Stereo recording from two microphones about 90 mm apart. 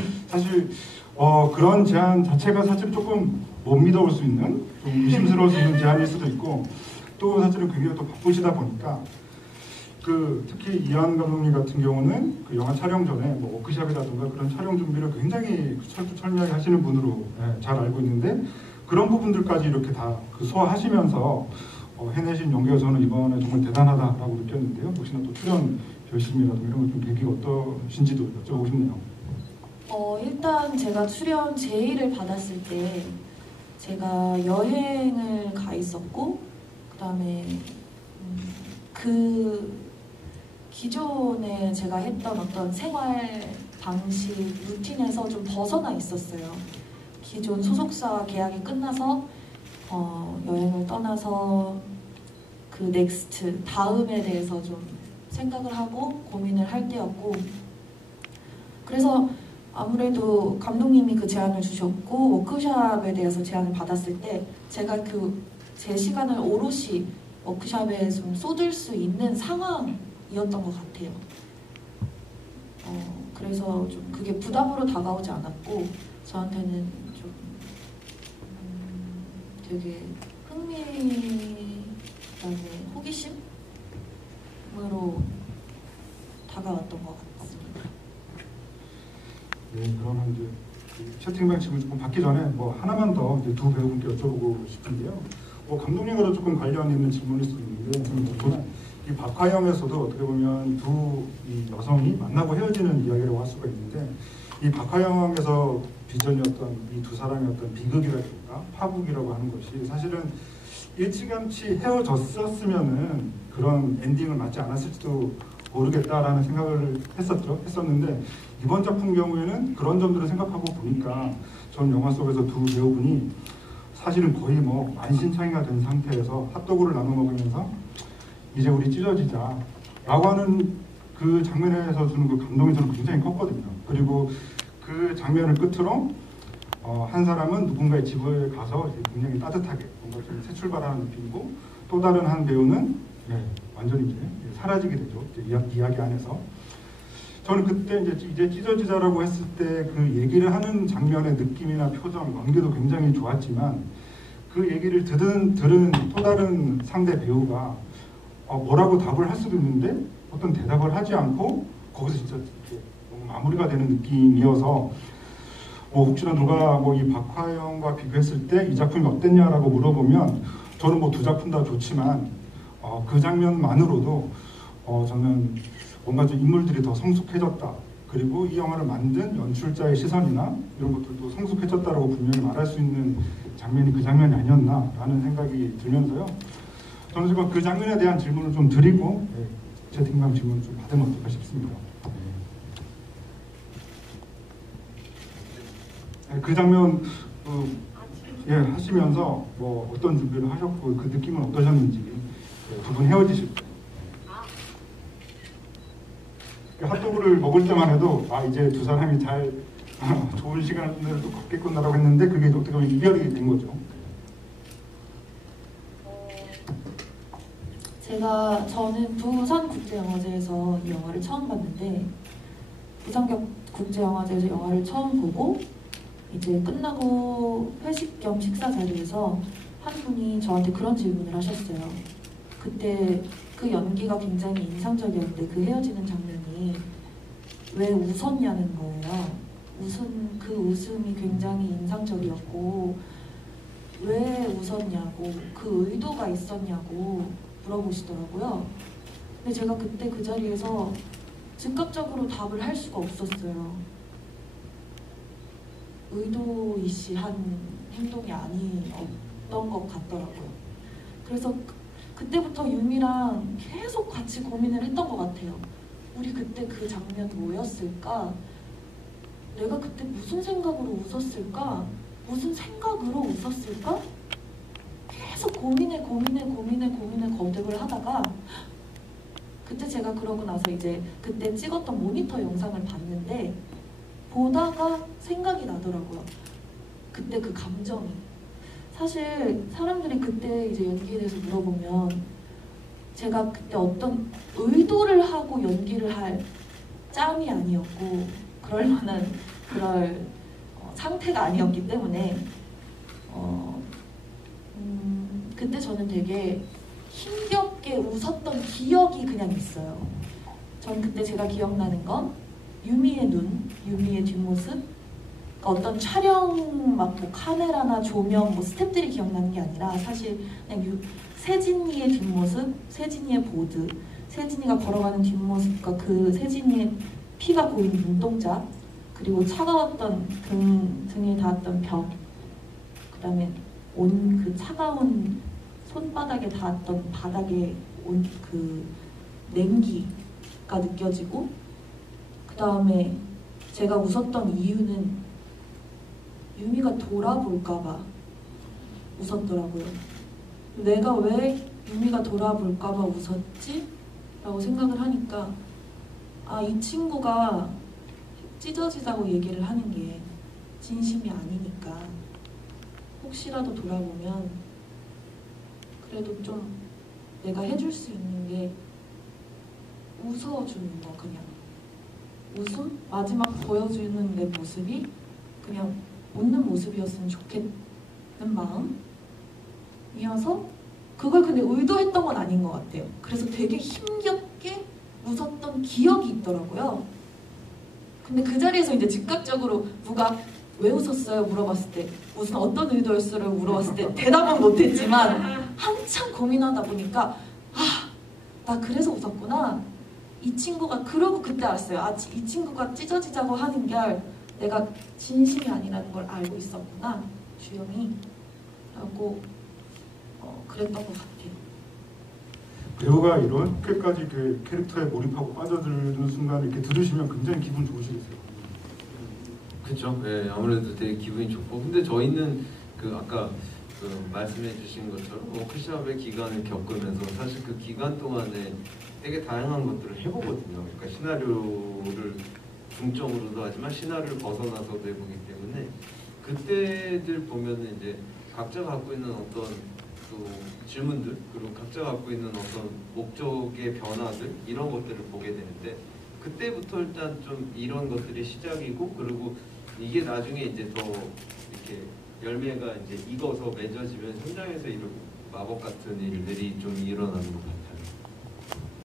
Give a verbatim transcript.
사실 어, 그런 제안 자체가 사실 조금 못 믿어볼 수 있는 좀 의심스러울 수 있는 제안일 수도 있고 또 사실은 굉장히 또 바쁘시다 보니까 그 특히 이한 감독님 같은 경우는 그 영화 촬영 전에 뭐 워크숍이라든가 그런 촬영 준비를 굉장히 철두철미하게 하시는 분으로 예, 잘 알고 있는데 그런 부분들까지 이렇게 다 그 소화하시면서 어, 해내신 연기가 저는 이번에 정말 대단하다라고 느꼈는데요. 혹시나 또 출연 결심이라든가 이런 것 좀 계기가 어떠신지도 여쭤보고 싶네요. 어, 일단 제가 출연 제의를 받았을 때 제가 여행을 가 있었고 그 다음에 음, 그 기존에 제가 했던 어떤 생활 방식, 루틴에서 좀 벗어나 있었어요. 기존 소속사와 계약이 끝나서 어, 여행을 떠나서 그 넥스트, 다음에 대해서 좀 생각을 하고 고민을 할 때였고 그래서 아무래도 감독님이 그 제안을 주셨고 워크숍에 대해서 제안을 받았을 때 제가 그 제 시간을 오롯이 워크숍에 좀 쏟을 수 있는 상황이었던 것 같아요. 어, 그래서 좀 그게 부담으로 다가오지 않았고 저한테는 좀 음, 되게 흥미, 그다음에 호기심으로 다가왔던 것 같습니다. 네, 그러면 이제 그 채팅방 지금 조금 받기 전에 뭐 하나만 더 이제 두 배우분께 여쭤보고 싶은데요. 뭐 감독님과도 조금 관련 있는 질문일 수도 있는데 저는 이 박화영에서도 어떻게 보면 두 이 여성이 만나고 헤어지는 이야기라고 할 수가 있는데 이 박화영에서 비전이었던 이 두 사람의 어떤 비극이라든가 파국이라고 하는 것이 사실은 일찌감치 헤어졌었으면은 그런 엔딩을 맞지 않았을지도 모르겠다라는 생각을 했었죠. 했었는데 이번 작품 경우에는 그런 점들을 생각하고 보니까 전 영화 속에서 두 배우분이 사실은 거의 뭐 만신창이가 된 상태에서 핫도그를 나눠 먹으면서 이제 우리 찢어지자 라고 하는 그 장면에서 주는 그 감동이 저는 굉장히 컸거든요. 그리고 그 장면을 끝으로 어, 한 사람은 누군가의 집에 가서 이제 굉장히 따뜻하게 뭔가 좀 새 출발하는 느낌이고 또 다른 한 배우는 네, 완전히 이제 사라지게 되죠. 이제 이야기, 이야기 안에서. 저는 그때 이제, 이제 찢어지자라고 했을 때 그 얘기를 하는 장면의 느낌이나 표정, 연기도 굉장히 좋았지만 그 얘기를 들은, 들은 또 다른 상대 배우가 어, 뭐라고 답을 할 수도 있는데 어떤 대답을 하지 않고 거기서 진짜 마무리가 되는 느낌이어서 뭐 혹시나 누가 뭐 이 박화영과 비교했을 때 이 작품이 어땠냐라고 물어보면 저는 뭐 두 작품 다 좋지만 어, 그 장면만으로도 어, 저는 뭔가 좀 인물들이 더 성숙해졌다. 그리고 이 영화를 만든 연출자의 시선이나 이런 것들도 성숙해졌다라고 분명히 말할 수 있는 장면이 그 장면이 아니었나라는 생각이 들면서요. 저는 지금 그 장면에 대한 질문을 좀 드리고 네, 채팅방 질문을 좀 받으면 어떨까 싶습니다. 네, 그 장면 어, 예, 하시면서 뭐 어떤 준비를 하셨고 그 느낌은 어떠셨는지 두 분 헤어지실 때 핫도그를 먹을 때만 해도 아 이제 두 사람이 잘 좋은 시간을 또 갖겠구나라고 했는데 그게 어떻게 보면 이별이 된 거죠. 어, 제가 저는 부산국제영화제에서 이 영화를 처음 봤는데 부산국제영화제에서 영화를 처음 보고 이제 끝나고 회식 겸 식사 자리에서 한 분이 저한테 그런 질문을 하셨어요. 그때 그 연기가 굉장히 인상적이었는데 그 헤어지는 장면이 왜 웃었냐는 거예요. 웃음, 그 웃음이 굉장히 인상적이었고 왜 웃었냐고, 그 의도가 있었냐고 물어보시더라고요. 근데 제가 그때 그 자리에서 즉각적으로 답을 할 수가 없었어요. 의도이시한 행동이 아니었던 것 같더라고요. 그래서 그, 그때부터 유미랑 계속 같이 고민을 했던 것 같아요. 우리 그때 그 장면 뭐였을까? 내가 그때 무슨 생각으로 웃었을까? 무슨 생각으로 웃었을까? 계속 고민에 고민에 고민에 고민에 거듭을 하다가 그때 제가 그러고 나서 이제 그때 찍었던 모니터 영상을 봤는데 보다가 생각이 나더라고요. 그때 그 감정이. 사실 사람들이 그때 이제 연기에 대해서 물어보면 제가 그때 어떤 의도를 하고 연기를 할 짬이 아니었고 그럴 만한 그럴 어, 상태가 아니었기 때문에 어, 음, 그때 저는 되게 힘겹게 웃었던 기억이 그냥 있어요. 전 그때 제가 기억나는 건 유미의 눈, 유미의 뒷모습, 어떤 촬영 막 뭐 카메라나 조명, 뭐 스태프들이 기억나는 게 아니라 사실 그냥 유, 세진이의 뒷모습, 세진이의 보드, 세진이가 걸어가는 뒷모습과 그 세진이의 피가 고인 눈동자, 그리고 차가웠던 등, 등에 닿았던 벽, 그 다음에 온 그 차가운 손바닥에 닿았던 바닥에 온 그 냉기가 느껴지고, 그 다음에 제가 웃었던 이유는 유미가 돌아볼까봐 웃었더라고요. 내가 왜 유미가 돌아볼까봐 웃었지? 라고 생각을 하니까 아, 이 친구가 찢어지자고 얘기를 하는 게 진심이 아니니까 혹시라도 돌아보면 그래도 좀 내가 해줄 수 있는 게 웃어주는 거, 그냥 웃음? 마지막 보여주는 내 모습이 그냥 웃는 모습이었으면 좋겠는 마음이어서 그걸 근데 의도했던 건 아닌 것 같아요. 그래서 되게 힘겹게 웃었던 기억이 있더라고요. 근데 그 자리에서 이제 즉각적으로 누가 왜 웃었어요? 물어봤을 때 무슨 어떤 의도였어요? 물어봤을 때 대답은 못했지만 한참 고민하다 보니까 아, 나 그래서 웃었구나. 이 친구가 그러고 그때 알았어요. 아, 이 친구가 찢어지자고 하는 게 내가 진심이 아니라는 걸 알고 있었구나, 주영이 라고 어, 그랬던 것 같아요. 배우가 이렇게까지 그 캐릭터에 몰입하고 빠져드는 순간 이렇게 들으시면 굉장히 기분 좋으시겠어요. 그렇죠. 네, 아무래도 되게 기분이 좋고, 근데 저희는 그 아까 그 말씀해주신 것처럼 워크숍의 기간을 겪으면서 사실 그 기간 동안에 되게 다양한 것들을 해보거든요. 그러니까 시나리오를 중점으로도 하지만 시나리오를 벗어나서도 해보기 때문에 그때들 보면은 이제 각자 갖고 있는 어떤 또 질문들, 그리고 각자 갖고 있는 어떤 목적의 변화들, 이런 것들을 보게 되는데 그때부터 일단 좀 이런 것들이 시작이고, 그리고 이게 나중에 이제 더 이렇게 열매가 이제 익어서 맺어지면 현장에서 이런 마법 같은 일들이 좀 일어나는 것 같아요.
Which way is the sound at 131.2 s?
10° left (ahead or behind).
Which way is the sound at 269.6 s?
15° left (ahead or behind).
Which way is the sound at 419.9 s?
10° left (ahead or behind).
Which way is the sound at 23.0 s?
5° left (ahead or behind).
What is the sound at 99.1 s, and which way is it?
A man's voice, 20° left (ahead or behind).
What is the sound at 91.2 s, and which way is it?
A woman's voice, 5° left (ahead or behind).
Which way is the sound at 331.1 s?
10° left (ahead or behind).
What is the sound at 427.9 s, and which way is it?
Speech, 10° left (ahead or behind).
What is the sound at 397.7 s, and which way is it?
Gasp, 10° left (ahead or behind).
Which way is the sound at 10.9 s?
15° left (ahead or behind).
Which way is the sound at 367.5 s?
10° left (ahead or behind).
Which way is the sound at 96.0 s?
20° left (ahead or behind).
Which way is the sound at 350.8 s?
5° left (ahead or behind).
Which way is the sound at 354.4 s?
10° left (ahead or behind).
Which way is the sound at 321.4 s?
5° left (ahead or behind).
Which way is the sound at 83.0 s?
10° left (ahead or behind).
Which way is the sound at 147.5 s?
10° left (ahead or behind).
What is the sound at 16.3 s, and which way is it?
A man's voice, 15° left (ahead or behind).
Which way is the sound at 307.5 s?
5° left (ahead or behind).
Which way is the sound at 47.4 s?
10° left (ahead or behind).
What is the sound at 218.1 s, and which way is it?
A man's voice, 5° left (ahead or behind).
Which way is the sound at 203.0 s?
10° left (ahead or behind).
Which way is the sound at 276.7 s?
5° left (ahead or behind).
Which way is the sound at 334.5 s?
10° left (ahead or behind).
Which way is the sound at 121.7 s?
10° left (ahead or behind).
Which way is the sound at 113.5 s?
15° left (ahead or behind).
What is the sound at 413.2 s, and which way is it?
Speech, 15° left (ahead or behind).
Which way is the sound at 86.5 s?
10° left (ahead or behind).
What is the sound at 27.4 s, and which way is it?
A woman's voice, 10° left (ahead or behind).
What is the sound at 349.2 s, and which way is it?
Speech, 5° left (ahead or behind).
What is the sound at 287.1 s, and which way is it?
A woman's voice, centre (ahead or behind).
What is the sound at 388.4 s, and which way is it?
A woman's voice, 10° left (ahead or behind).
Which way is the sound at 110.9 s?
20° left (ahead or behind).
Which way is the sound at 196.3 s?
10° left (ahead or behind).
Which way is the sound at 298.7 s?
5° left (ahead or behind).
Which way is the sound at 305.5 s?
5° left (ahead or behind).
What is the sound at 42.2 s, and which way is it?
A woman's voice, 5° right (ahead or behind).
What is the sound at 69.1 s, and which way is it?
A woman's voice, 5° left (ahead or behind).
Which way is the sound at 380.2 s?
5° left (ahead or behind).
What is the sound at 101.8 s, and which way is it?
A man's voice, 20° left (ahead or behind).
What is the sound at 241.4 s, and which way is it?
A woman's voice, 5° left (ahead or behind).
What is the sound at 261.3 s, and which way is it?
A woman's voice, 10° left (ahead or behind).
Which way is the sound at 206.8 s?
5° left (ahead or behind).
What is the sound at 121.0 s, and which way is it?
A man's voice, centre (ahead or behind).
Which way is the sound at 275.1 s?
15° left (ahead or behind).